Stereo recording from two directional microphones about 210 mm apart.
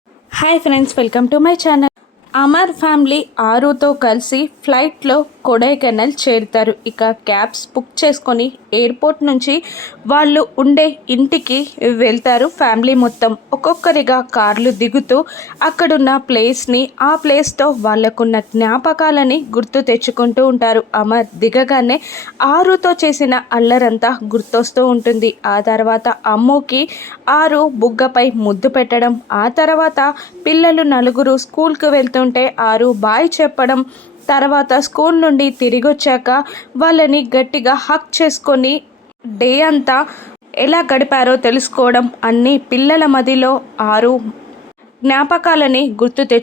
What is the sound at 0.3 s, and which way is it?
A woman's voice, 30° left (ahead or behind).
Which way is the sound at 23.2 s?
15° left (ahead or behind).